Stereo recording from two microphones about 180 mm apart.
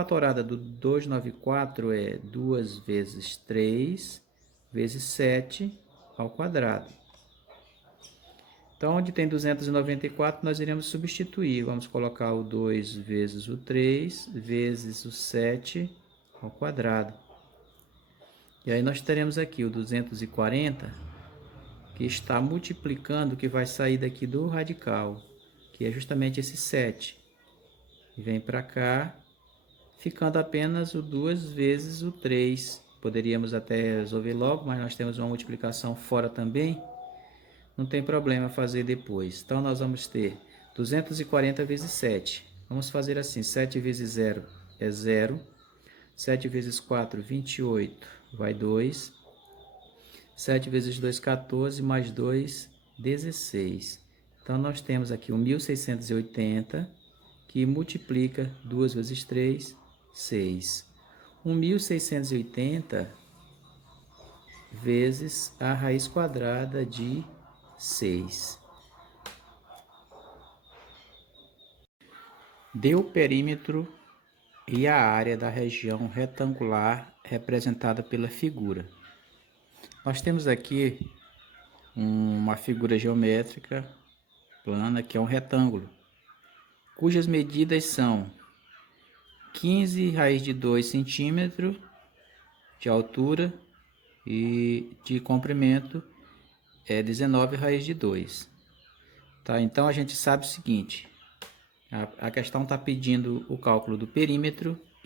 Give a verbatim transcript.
fatorada do duzentos e noventa e quatro é duas vezes três vezes sete ao quadrado. Então, onde tem duzentos e noventa e quatro, nós iremos substituir. Vamos colocar o dois vezes o três vezes o sete ao quadrado. E aí nós teremos aqui o duzentos e quarenta, que está multiplicando o que vai sair daqui do radical, que é justamente esse sete. E vem para cá, ficando apenas o duas vezes o três. Poderíamos até resolver logo, mas nós temos uma multiplicação fora também. Não tem problema fazer depois. Então, nós vamos ter duzentos e quarenta vezes sete. Vamos fazer assim, sete vezes zero é zero. sete vezes quatro, vinte e oito, vai dois. sete vezes dois, quatorze, mais dois, dezesseis. Então, nós temos aqui o mil seiscentos e oitenta, que multiplica duas vezes três, seis. O mil seiscentos e oitenta vezes a raiz quadrada de seis. Dê o perímetro e a área da região retangular representada pela figura. Nós temos aqui uma figura geométrica plana, que é um retângulo, cujas medidas são quinze raiz de dois centímetros de altura e de comprimento é dezenove raiz de dois. Tá? Então, a gente sabe o seguinte, a, a questão está pedindo o cálculo do perímetro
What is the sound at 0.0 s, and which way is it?
Speech, 65° right (ahead or behind).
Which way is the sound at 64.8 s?
65° right (ahead or behind).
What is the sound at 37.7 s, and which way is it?
Speech, 60° right (ahead or behind).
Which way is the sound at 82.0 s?
55° right (ahead or behind).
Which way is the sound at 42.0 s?
65° right (ahead or behind).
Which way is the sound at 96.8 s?
60° right (ahead or behind).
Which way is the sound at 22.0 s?
65° right (ahead or behind).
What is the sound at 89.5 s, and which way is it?
Speech, 60° right (ahead or behind).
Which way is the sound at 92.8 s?
60° right (ahead or behind).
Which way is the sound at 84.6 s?
60° right (ahead or behind).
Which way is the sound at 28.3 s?
65° right (ahead or behind).